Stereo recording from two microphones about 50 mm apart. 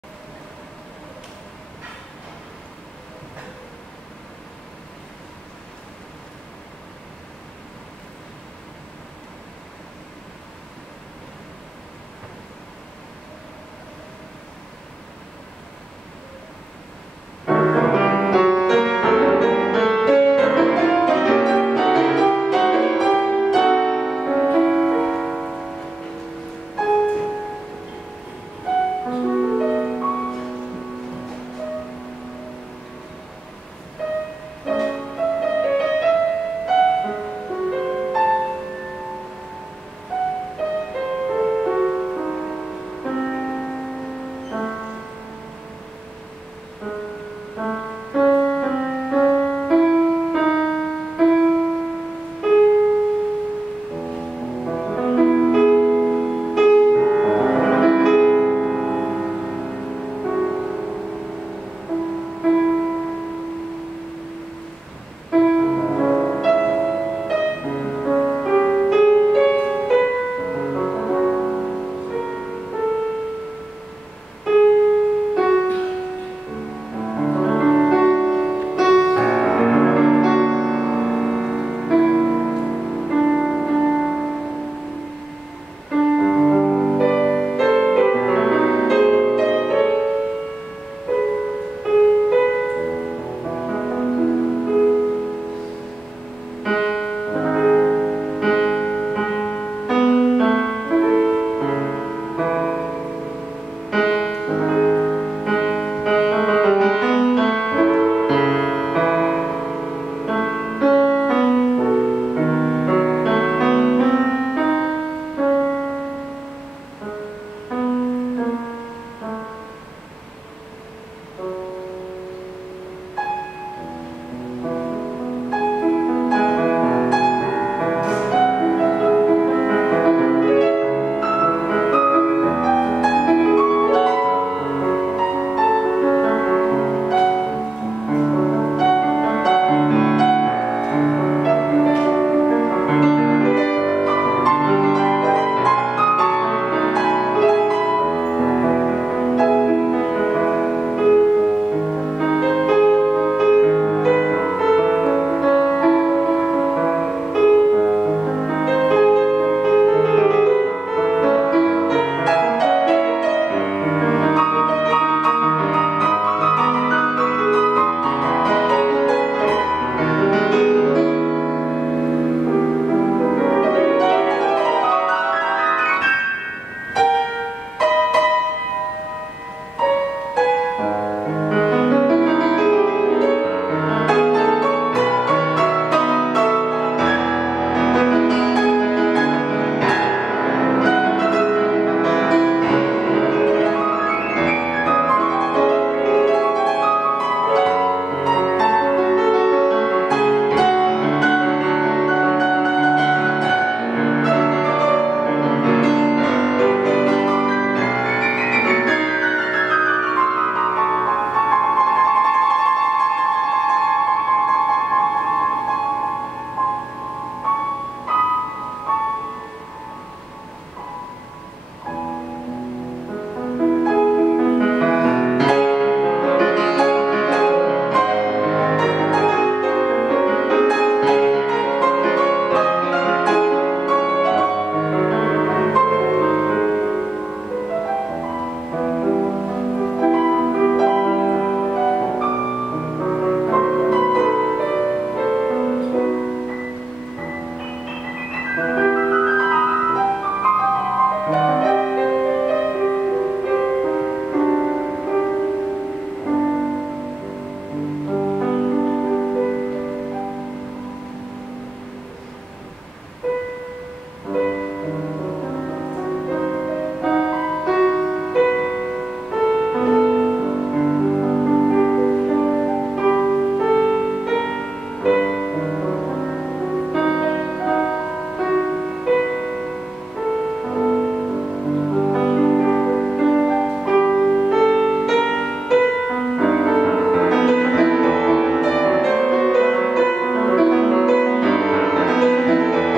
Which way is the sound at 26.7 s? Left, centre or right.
Centre.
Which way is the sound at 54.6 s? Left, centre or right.
Centre.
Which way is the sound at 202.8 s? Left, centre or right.
Centre.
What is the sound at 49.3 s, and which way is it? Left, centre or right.
Music, centre.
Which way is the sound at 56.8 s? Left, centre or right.
Centre.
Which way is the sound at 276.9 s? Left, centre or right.
Centre.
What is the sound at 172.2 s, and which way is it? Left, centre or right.
Music, centre.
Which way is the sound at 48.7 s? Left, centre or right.
Centre.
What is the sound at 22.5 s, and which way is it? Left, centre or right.
Music, centre.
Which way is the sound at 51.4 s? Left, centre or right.
Centre.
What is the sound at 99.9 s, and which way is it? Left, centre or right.
Music, centre.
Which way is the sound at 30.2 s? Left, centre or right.
Centre.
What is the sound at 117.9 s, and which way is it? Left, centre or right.
Music, centre.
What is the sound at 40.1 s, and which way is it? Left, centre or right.
Music, centre.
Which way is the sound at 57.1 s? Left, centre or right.
Centre.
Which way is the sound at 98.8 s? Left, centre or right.
Centre.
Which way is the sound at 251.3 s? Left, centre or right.
Centre.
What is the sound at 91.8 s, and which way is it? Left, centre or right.
Music, centre.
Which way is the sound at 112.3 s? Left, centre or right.
Centre.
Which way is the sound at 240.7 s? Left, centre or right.
Centre.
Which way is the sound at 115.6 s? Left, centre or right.
Centre.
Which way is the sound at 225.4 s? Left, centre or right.
Centre.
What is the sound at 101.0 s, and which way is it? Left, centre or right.
Music, centre.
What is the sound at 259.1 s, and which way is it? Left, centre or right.
Music, centre.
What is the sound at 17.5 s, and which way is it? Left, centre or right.
Music, centre.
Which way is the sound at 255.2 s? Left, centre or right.
Centre.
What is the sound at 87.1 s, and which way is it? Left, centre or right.
Music, centre.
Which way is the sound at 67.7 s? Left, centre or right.
Left.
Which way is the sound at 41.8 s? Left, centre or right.
Centre.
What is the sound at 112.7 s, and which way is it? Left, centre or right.
Music, centre.